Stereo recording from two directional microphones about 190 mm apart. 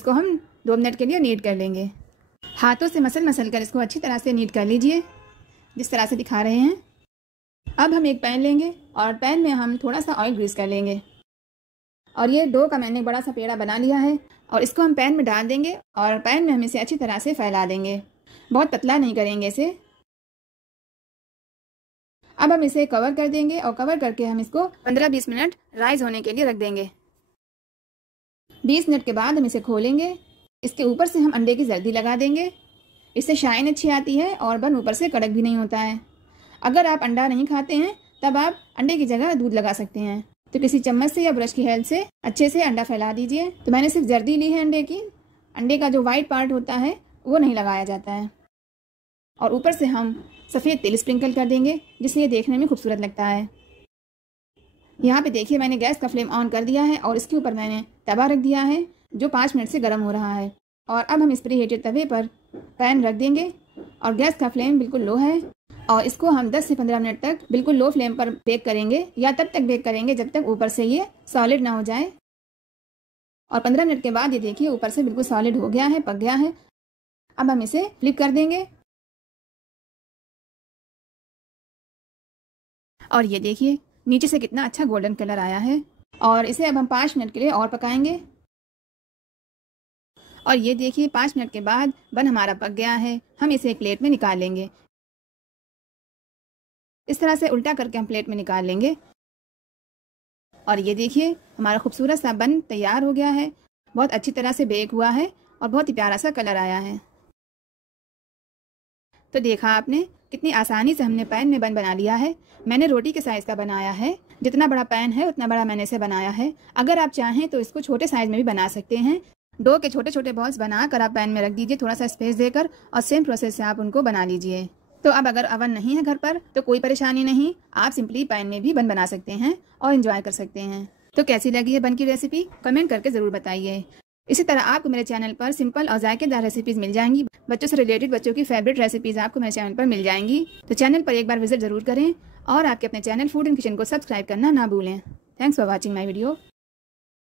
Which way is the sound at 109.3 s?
50° right (ahead or behind).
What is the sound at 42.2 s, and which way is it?
A woman's voice, 35° right (ahead or behind).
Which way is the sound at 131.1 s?
55° right (ahead or behind).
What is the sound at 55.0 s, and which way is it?
A woman's voice, 35° right (ahead or behind).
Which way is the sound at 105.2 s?
40° right (ahead or behind).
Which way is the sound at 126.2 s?
40° right (ahead or behind).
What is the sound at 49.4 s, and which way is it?
A woman's voice, 35° right (ahead or behind).